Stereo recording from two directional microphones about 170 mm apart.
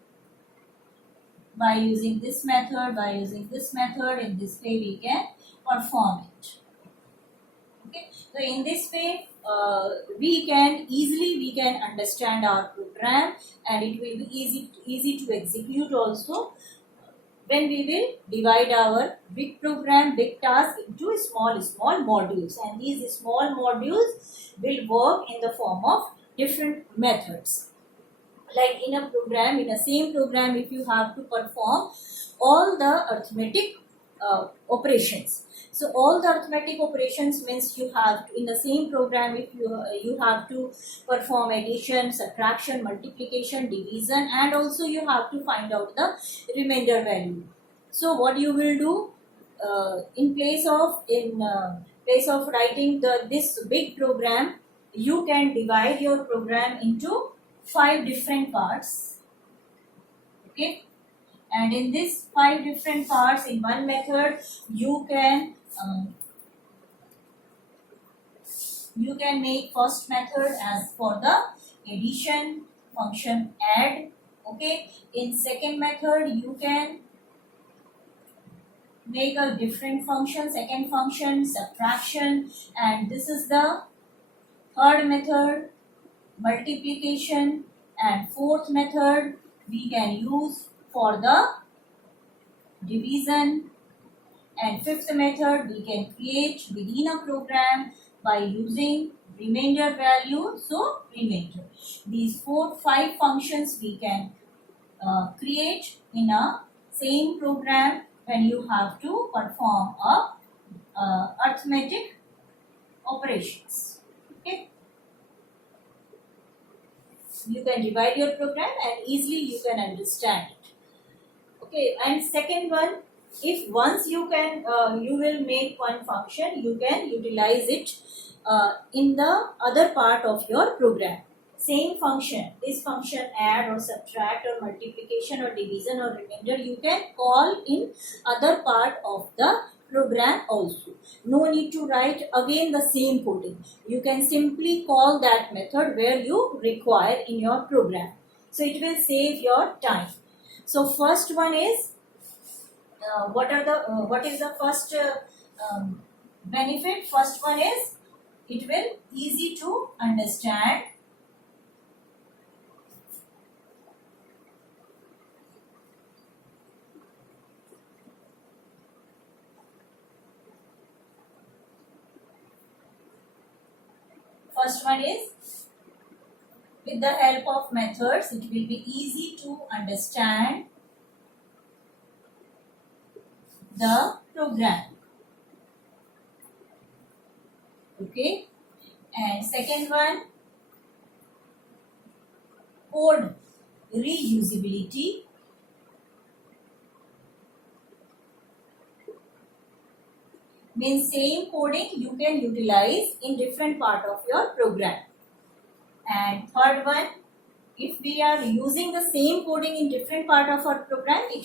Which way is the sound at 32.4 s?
20° right (ahead or behind).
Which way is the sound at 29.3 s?
25° right (ahead or behind).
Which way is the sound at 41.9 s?
20° right (ahead or behind).